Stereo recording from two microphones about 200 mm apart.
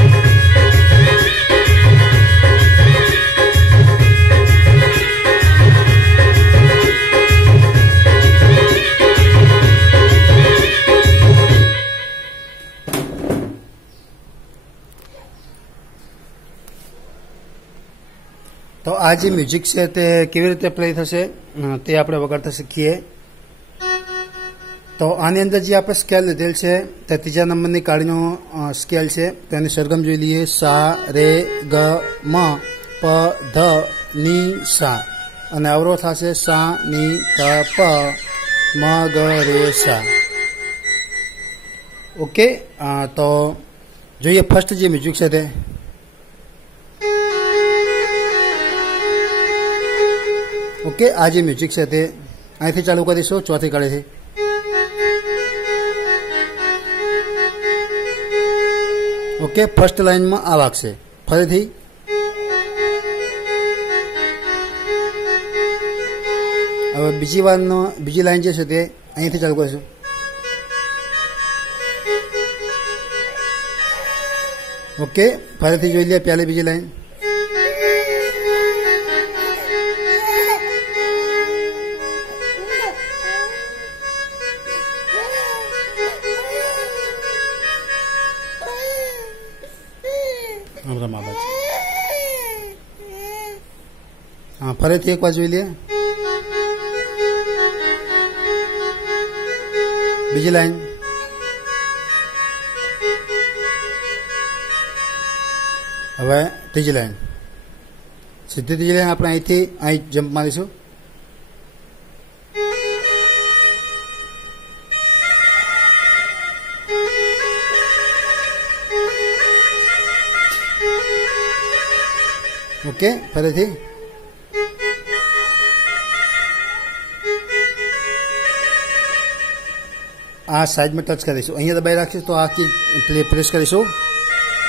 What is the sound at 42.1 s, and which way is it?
A man's voice, centre (ahead or behind).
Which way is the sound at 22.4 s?
15° right (ahead or behind).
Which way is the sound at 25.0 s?
15° right (ahead or behind).